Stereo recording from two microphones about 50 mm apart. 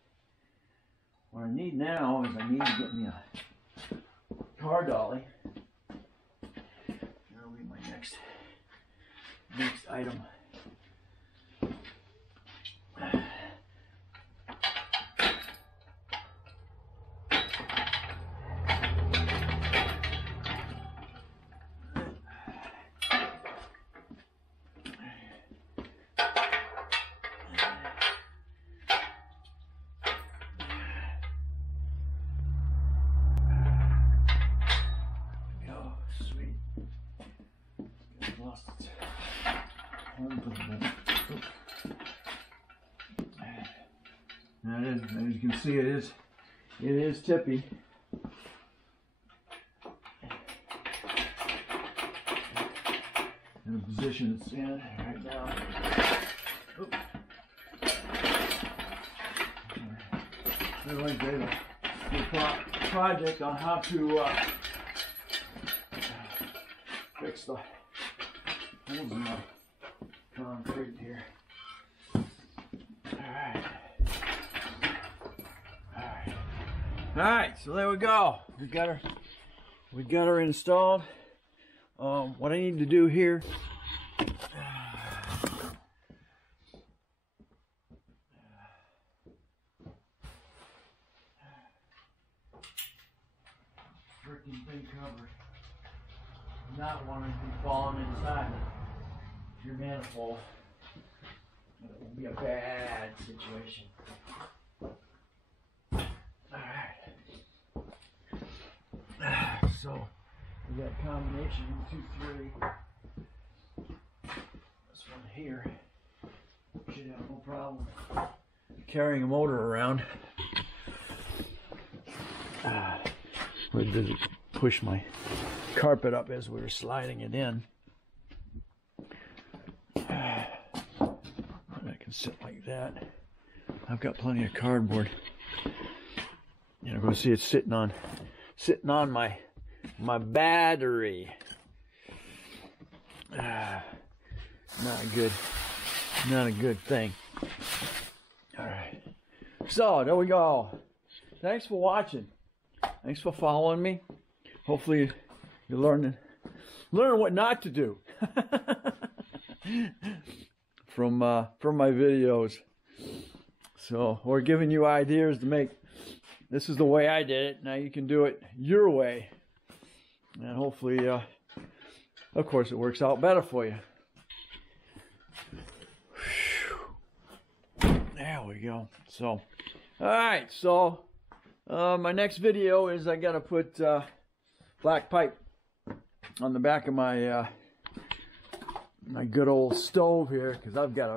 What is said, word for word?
What I need now is I need to get me a car dolly. That'll be my next next item. That is, as you can see, it is, it is tippy. And the position it's in right now. Oops. Anyway, did a pro project on how to uh, fix the holes in the concrete here. Alright. Alright. Alright, so there we go. We got her we got her installed. Um what I need to do here freaking thing covered. Not wanting to be falling inside your manifold. It would be a bad situation. Alright. So we got a combination two, three. This one here should have no problem carrying a motor around. Uh, where did it push my carpet up as we were sliding it in? Sit like that. I've got plenty of cardboard. You're going to see it's sitting on sitting on my my battery. Ah, not a good not a good thing. All right. So there we go. Thanks for watching. Thanks for following me. Hopefully you're learning learn what not to do. from uh, from my videos. So we're giving you ideas to make. This is the way I did it. Now you can do it your way, and hopefully uh, of course it works out better for you. There we go. So alright, so uh, my next video is I gotta put uh, black pipe on the back of my uh, my good old stove here, because I've got a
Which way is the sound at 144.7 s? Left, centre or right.
Left.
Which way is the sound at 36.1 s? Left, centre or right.
Centre.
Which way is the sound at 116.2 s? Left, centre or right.
Right.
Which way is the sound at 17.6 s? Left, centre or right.
Centre.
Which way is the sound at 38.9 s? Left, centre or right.
Left.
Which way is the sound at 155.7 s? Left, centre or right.
Left.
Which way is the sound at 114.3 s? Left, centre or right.
Right.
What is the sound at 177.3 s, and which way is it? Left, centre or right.
Door, centre.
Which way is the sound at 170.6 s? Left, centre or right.
Centre.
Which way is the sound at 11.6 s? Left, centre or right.
Centre.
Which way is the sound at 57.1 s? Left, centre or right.
Centre.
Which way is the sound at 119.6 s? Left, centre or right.
Centre.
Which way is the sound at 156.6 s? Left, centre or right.
Left.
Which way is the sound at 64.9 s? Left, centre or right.
Right.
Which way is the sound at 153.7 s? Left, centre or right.
Left.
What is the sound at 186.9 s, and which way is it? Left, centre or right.
Speech, left.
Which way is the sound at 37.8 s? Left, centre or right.
Left.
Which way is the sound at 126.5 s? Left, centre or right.
Left.